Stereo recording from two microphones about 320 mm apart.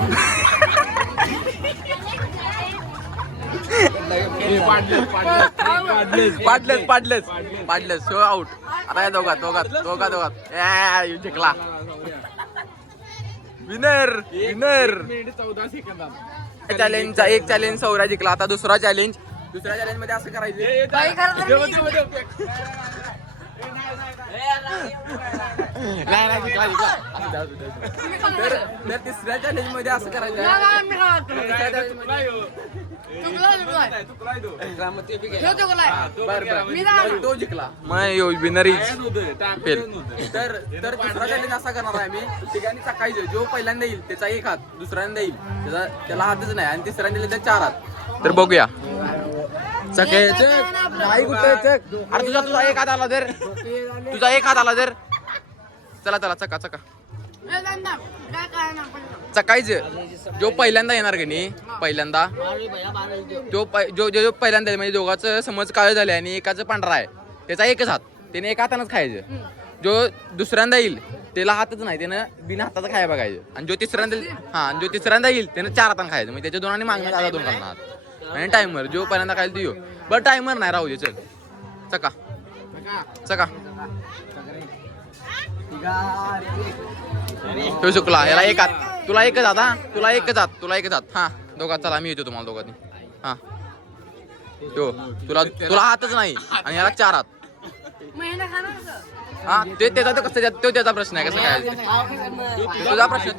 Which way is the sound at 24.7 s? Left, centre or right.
Centre.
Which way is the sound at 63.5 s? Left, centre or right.
Centre.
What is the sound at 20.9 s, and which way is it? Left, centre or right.
Speech, centre.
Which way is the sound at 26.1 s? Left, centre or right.
Centre.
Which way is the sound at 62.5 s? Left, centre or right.
Centre.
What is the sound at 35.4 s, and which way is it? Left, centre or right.
A man's voice, right.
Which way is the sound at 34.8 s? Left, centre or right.
Centre.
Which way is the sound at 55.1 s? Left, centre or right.
Right.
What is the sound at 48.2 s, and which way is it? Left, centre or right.
A man's voice, centre.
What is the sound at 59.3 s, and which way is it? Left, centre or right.
A man's voice, centre.